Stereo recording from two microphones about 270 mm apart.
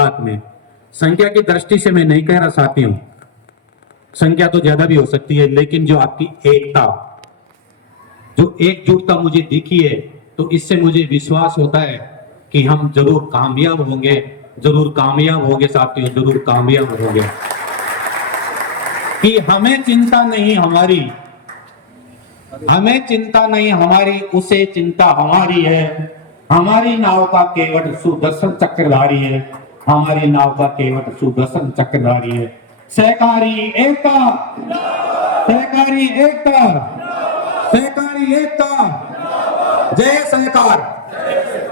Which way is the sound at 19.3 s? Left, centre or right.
Left.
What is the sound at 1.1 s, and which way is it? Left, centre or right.
A man's voice, left.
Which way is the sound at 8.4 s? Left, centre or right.
Left.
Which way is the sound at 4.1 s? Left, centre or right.
Left.